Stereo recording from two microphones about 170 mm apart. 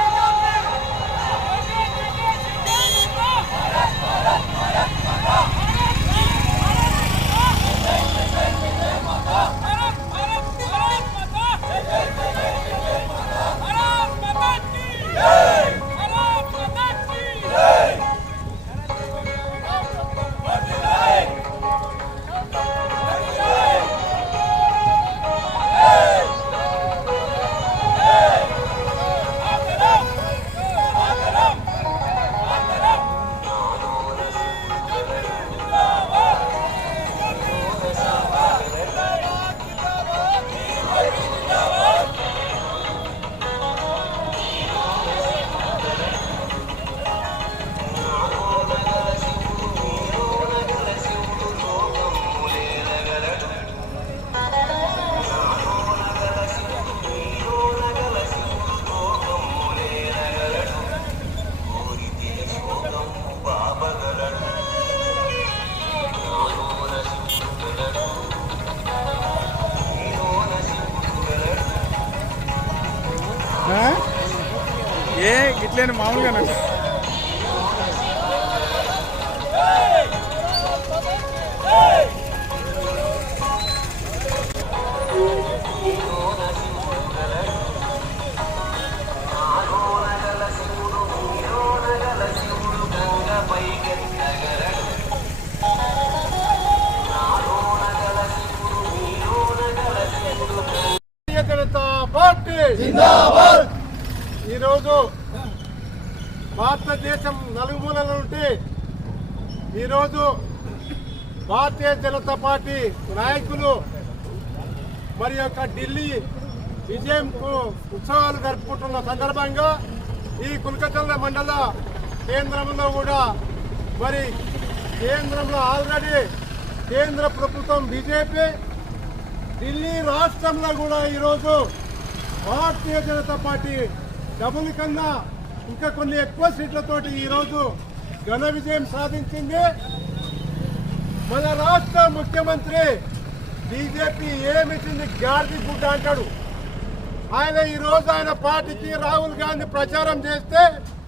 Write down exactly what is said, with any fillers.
ఏ గిట్లేని మామూలుగా ఈరోజు భారతదేశం నలుమూలల నుండి ఈరోజు భారతీయ జనతా పార్టీ నాయకులు మరి యొక్క ఢిల్లీ విజయంకు ఉత్సవాలు జరుపుకుంటున్న సందర్భంగా ఈ కుల్కచల్ల మండల కేంద్రంలో కూడా మరి కేంద్రంలో ఆల్రెడీ కేంద్ర ప్రభుత్వం బీజేపీ, ఢిల్లీ రాష్ట్రంలో కూడా ఈరోజు భారతీయ జనతా పార్టీ డబుల్ కన్నా ఇంకా కొన్ని ఎక్కువ సీట్లతోటి ఈరోజు ఘన విజయం సాధించింది. మన రాష్ట్ర ముఖ్యమంత్రి బీజేపీ ఏమిచ్చింది గాడిద గుడ్డ అంటాడు. ఆయన ఈరోజు ఆయన పార్టీకి రాహుల్ గాంధీ ప్రచారం చేస్తే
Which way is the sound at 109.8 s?
5° right (ahead or behind).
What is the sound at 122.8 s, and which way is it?
Speech, 5° right (ahead or behind).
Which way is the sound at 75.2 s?
5° left (ahead or behind).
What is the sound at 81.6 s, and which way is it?
Run, 45° right (ahead or behind).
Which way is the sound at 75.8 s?
10° left (ahead or behind).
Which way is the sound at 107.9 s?
10° right (ahead or behind).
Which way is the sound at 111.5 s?
5° right (ahead or behind).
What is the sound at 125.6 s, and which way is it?
Speech, 10° left (ahead or behind).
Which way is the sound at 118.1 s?
10° right (ahead or behind).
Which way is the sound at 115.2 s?
10° right (ahead or behind).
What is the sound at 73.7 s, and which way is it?
Sheep, 20° left (ahead or behind).